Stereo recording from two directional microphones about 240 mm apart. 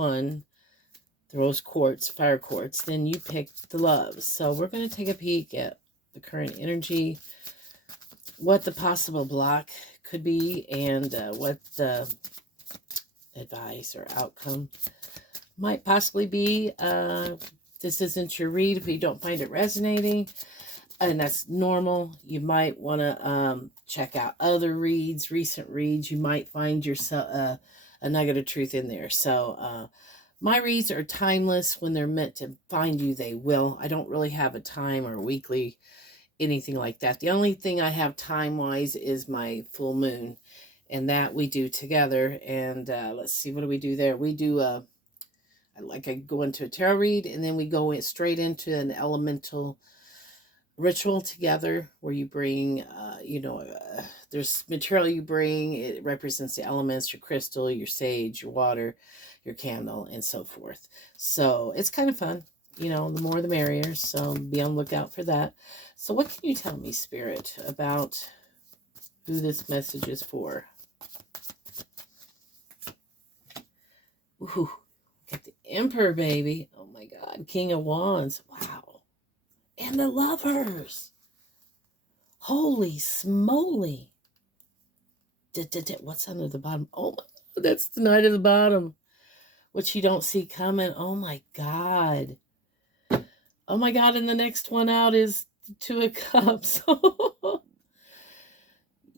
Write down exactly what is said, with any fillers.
one, the rose quartz, fire quartz, then you picked the loves. So we're going to take a peek at the current energy, what the possible block could be, and uh, what the advice or outcome might possibly be. Uh, this isn't your read if you don't find it resonating, and that's normal. You might want to um, check out other reads, recent reads. You might find yourself uh, a nugget of truth in there. So uh, my reads are timeless. When they're meant to find you, they will. I don't really have a time or a weekly anything like that. The only thing I have time-wise is my full moon, and that we do together. And uh, let's see, what do we do there? We do a, like I go into a tarot read, and then we go in straight into an elemental ritual together, where you bring, uh, you know, uh, there's material you bring. It represents the elements, your crystal, your sage, your water, your candle, and so forth. So it's kind of fun. You know, the more the merrier, so be on the lookout for that. So what can you tell me, Spirit, about who this message is for? Ooh, got the Emperor, baby. Oh my God, King of Wands. Wow. And the Lovers. Holy smoly. What's under the bottom? Oh, my, that's the Knight of the Bottom, which you don't see coming. Oh my God. Oh my God, and the next one out is the Two of Cups.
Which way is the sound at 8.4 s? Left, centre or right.
Left.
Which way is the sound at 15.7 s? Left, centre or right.
Left.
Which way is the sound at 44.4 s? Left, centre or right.
Left.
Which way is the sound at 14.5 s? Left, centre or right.
Centre.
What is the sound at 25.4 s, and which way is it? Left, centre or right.
Speech, left.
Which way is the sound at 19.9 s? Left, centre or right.
Left.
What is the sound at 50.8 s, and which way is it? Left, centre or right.
Speech, left.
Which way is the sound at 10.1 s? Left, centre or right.
Left.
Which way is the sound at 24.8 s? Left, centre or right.
Left.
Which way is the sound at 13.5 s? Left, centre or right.
Left.